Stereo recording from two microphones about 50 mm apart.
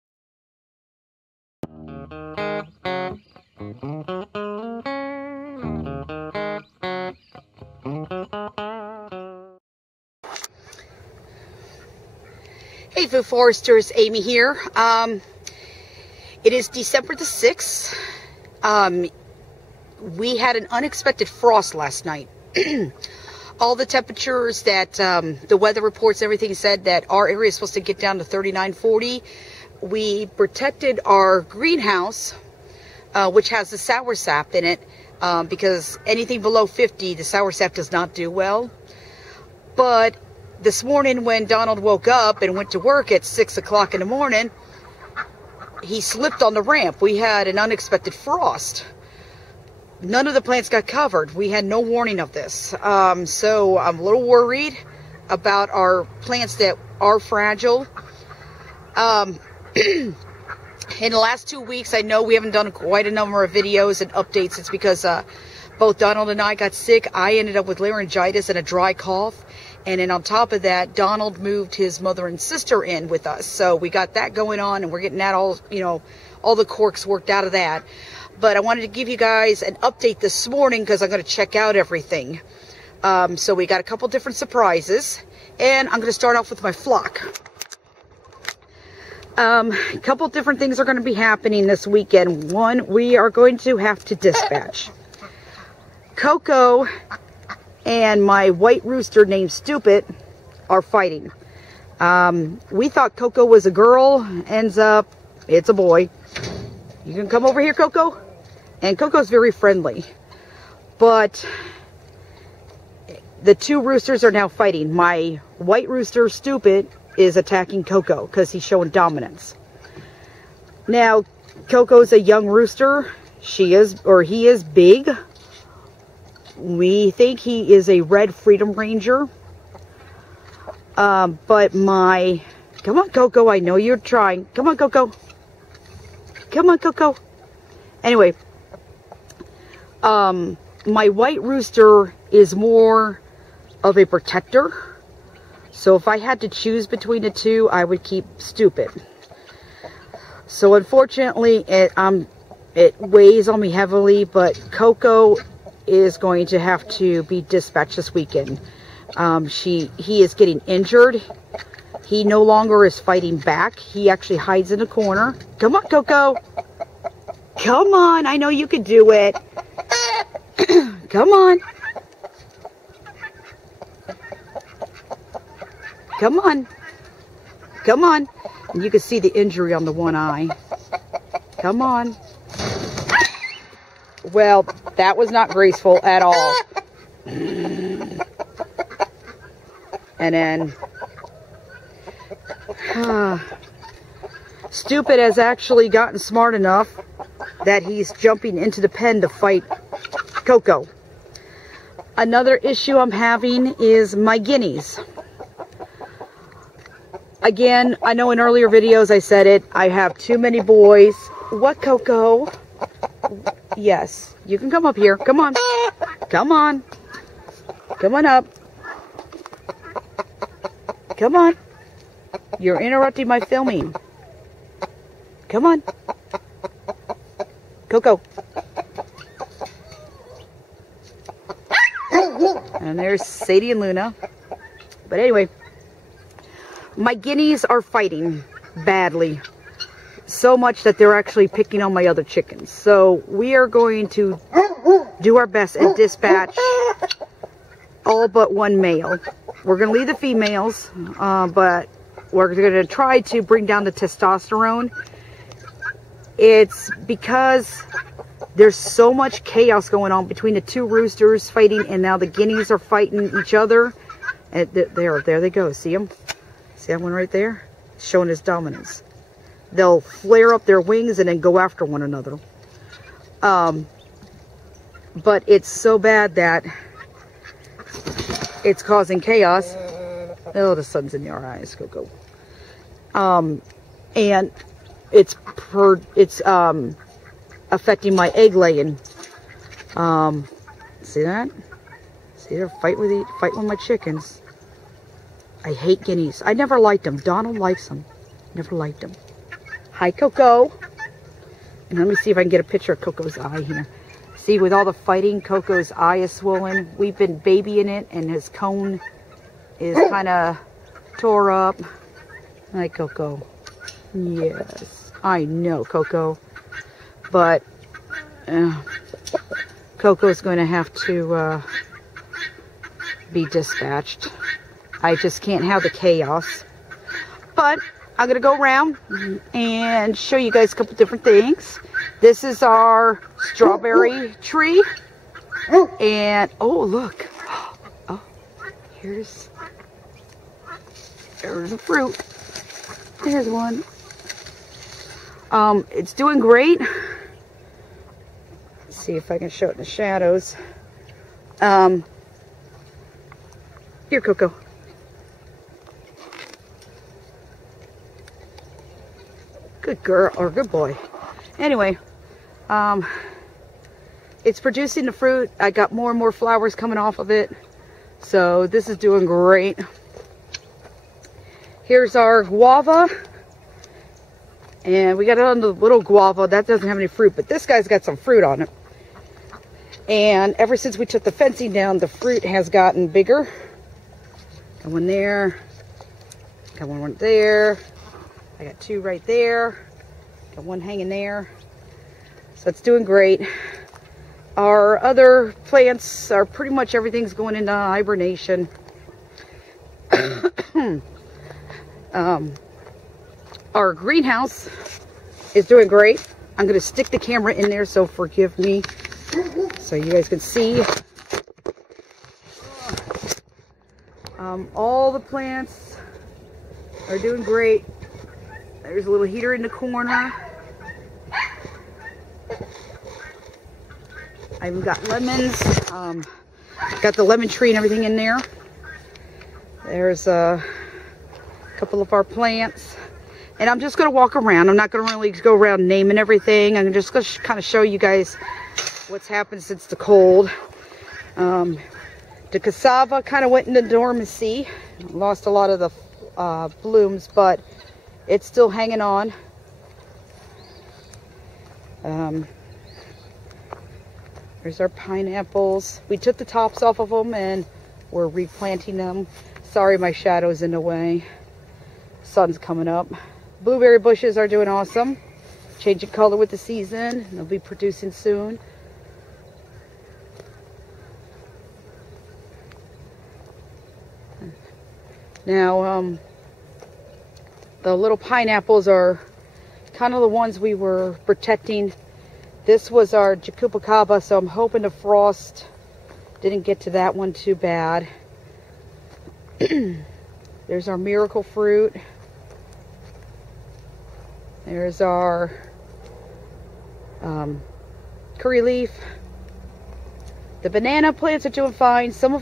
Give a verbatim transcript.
Hey Food Foresters, Amy here. Um, it is December the sixth. Um, we had an unexpected frost last night. All the temperatures that um, the weather reports, everything said that our area is supposed to get down to thirty-nine, forty. We protected our greenhouse, uh, which has the sour sap in it, um, because anything below fifty, the sour sap does not do well. But this morning when Donald woke up and went to work at six o'clock in the morning, he slipped on the ramp. We had an unexpected frost. None of the plants got covered. We had no warning of this. Um, so I'm a little worried about our plants that are fragile. Um, in the last two weeks, I know we haven't done quite a number of videos and updates. It's because uh, both Donald and I got sick. I ended up with laryngitis and a dry cough. And then on top of that, Donald moved his mother and sister in with us. So we got that going on, and we're getting that all, you know, all the corks worked out of that. But I wanted to give you guys an update this morning because I'm going to check out everything. Um, so we got a couple different surprises. And I'm going to start off with my flock. Um, a couple different things are going to be happening this weekend. One, we are going to have to dispatch. Coco and my white rooster named Stupid are fighting. Um, we thought Coco was a girl. Ends up, it's a boy. You can come over here, Coco. And Coco's very friendly. But the two roosters are now fighting. My white rooster, Stupid, is attacking Coco because he's showing dominance. Now, Coco's a young rooster. She is, or he is big. We think he is a red Freedom Ranger. Um, but my... Come on, Coco. I know you're trying. Come on, Coco. Come on, Coco. Anyway. Um, my white rooster is more of a protector. So if I had to choose between the two, I would keep Stupid. So unfortunately, it, um, it weighs on me heavily. But Coco is going to have to be dispatched this weekend. Um, she, he is getting injured. He no longer is fighting back. He actually hides in a corner. Come on, Coco. Come on. I know you can do it. Come on. Come on. Come on. And you can see the injury on the one eye. Come on. Well, that was not graceful at all. And then uh, Stupid has actually gotten smart enough that he's jumping into the pen to fight Coco. Another issue I'm having is my guineas. Again, I know in earlier videos I said it. I have too many boys. What, Coco? Yes, you can come up here. Come on. Come on. Come on up. Come on. You're interrupting my filming. Come on. Coco. And there's Sadie and Luna. But anyway, my guineas are fighting badly. So much that they're actually picking on my other chickens. So we are going to do our best and dispatch all but one male. We're going to leave the females, uh, but we're going to try to bring down the testosterone. It's because there's so much chaos going on between the two roosters fighting, and now the guineas are fighting each other. And there, there they go. See them? See that one right there? Showing his dominance. they'll flare up their wings and then go after one another. Um, but it's so bad that it's causing chaos. Oh, the sun's in your eyes. Go, go. Um, and it's per, it's um, affecting my egg laying. Um, see that? See, they're fight with the, fight with my chickens. I hate guineas. I never liked them. Donald likes them. Never liked them. Hi, Coco. And let me see if I can get a picture of Coco's eye here. See, with all the fighting, Coco's eye is swollen. We've been babying it, and his cone is kind of tore up. Hi, Coco. Yes, I know, Coco. But uh, Coco's going to have to uh, be dispatched. I just can't have the chaos. But I'm going to go around and show you guys a couple different things. This is our strawberry tree. And, oh, look. Oh, here's, there's a fruit. There's one. Um, it's doing great. Let's see if I can show it in the shadows. Um, here, Coco. Good girl, or good boy. Anyway, um, it's producing the fruit. I got more and more flowers coming off of it. So this is doing great. Here's our guava. And we got it on the little guava. That doesn't have any fruit, but this guy's got some fruit on it. And ever since we took the fencing down, the fruit has gotten bigger. Got one there. Got one right there. I got two right there. Got one hanging there. So it's doing great. Our other plants are pretty much everything's going into hibernation. um, our greenhouse is doing great. I'm going to stick the camera in there, so forgive me. So you guys can see. Um, all the plants are doing great. There's a little heater in the corner. I've got lemons. Um, got the lemon tree and everything in there. There's a couple of our plants. And I'm just going to walk around. I'm not going to really go around naming everything. I'm just going to kind of show you guys what's happened since the cold. Um, the cassava kind of went into dormancy. Lost a lot of the uh, blooms, but it's still hanging on. Um, there's our pineapples. We took the tops off of them and we're replanting them. Sorry, my shadow's in the way. Sun's coming up. Blueberry bushes are doing awesome. Changing color with the season. They'll be producing soon. Now, um, the little pineapples are kind of the ones we were protecting. This was our Jacupacaba, so I'm hoping the frost didn't get to that one too bad. There's our miracle fruit. There's our um, curry leaf. The banana plants are doing fine. Some of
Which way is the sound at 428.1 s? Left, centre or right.
Centre.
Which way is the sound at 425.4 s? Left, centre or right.
Centre.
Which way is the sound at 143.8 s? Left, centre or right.
Centre.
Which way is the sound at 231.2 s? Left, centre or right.
Centre.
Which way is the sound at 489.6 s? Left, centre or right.
Centre.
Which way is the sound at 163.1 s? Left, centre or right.
Centre.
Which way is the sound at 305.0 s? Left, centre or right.
Centre.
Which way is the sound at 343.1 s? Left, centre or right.
Centre.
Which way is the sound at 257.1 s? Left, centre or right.
Centre.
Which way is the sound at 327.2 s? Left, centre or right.
Centre.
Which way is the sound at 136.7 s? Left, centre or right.
Centre.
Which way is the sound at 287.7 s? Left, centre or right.
Centre.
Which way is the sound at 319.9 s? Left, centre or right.
Centre.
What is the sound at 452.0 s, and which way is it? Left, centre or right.
Speech, centre.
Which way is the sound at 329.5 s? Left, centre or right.
Centre.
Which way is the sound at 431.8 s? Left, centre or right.
Centre.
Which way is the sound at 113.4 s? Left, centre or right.
Centre.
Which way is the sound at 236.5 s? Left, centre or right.
Centre.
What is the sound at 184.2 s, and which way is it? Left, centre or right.
Speech, centre.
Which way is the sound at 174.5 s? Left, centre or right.
Centre.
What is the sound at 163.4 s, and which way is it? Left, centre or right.
Speech, centre.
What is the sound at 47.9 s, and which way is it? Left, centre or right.
Speech, centre.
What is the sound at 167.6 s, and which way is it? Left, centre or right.
Speech, centre.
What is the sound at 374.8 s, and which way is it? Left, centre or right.
A woman's voice, centre.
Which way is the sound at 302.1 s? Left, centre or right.
Centre.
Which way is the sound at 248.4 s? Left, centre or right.
Centre.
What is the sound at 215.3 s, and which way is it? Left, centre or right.
Chicken, centre.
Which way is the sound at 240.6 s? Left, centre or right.
Centre.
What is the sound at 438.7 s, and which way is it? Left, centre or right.
Speech, centre.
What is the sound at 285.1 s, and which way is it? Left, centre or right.
Speech, centre.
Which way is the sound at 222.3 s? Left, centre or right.
Centre.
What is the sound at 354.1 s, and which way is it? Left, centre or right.
Speech, centre.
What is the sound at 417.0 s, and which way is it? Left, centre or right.
Speech, centre.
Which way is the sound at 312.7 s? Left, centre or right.
Centre.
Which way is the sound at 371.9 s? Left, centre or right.
Centre.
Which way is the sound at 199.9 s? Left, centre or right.
Centre.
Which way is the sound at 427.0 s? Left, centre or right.
Centre.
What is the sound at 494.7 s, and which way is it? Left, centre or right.
Speech, centre.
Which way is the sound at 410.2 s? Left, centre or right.
Centre.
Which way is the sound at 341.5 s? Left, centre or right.
Centre.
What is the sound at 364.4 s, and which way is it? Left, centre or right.
Speech, centre.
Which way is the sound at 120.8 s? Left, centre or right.
Centre.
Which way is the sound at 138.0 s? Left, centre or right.
Centre.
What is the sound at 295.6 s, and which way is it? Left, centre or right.
Speech, centre.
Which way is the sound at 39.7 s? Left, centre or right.
Centre.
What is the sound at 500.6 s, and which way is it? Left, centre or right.
Speech, centre.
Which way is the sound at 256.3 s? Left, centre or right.
Centre.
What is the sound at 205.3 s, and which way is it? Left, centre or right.
Chicken, centre.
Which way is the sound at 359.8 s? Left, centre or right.
Centre.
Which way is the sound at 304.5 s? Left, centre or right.
Left.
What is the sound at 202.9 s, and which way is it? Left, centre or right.
Speech, centre.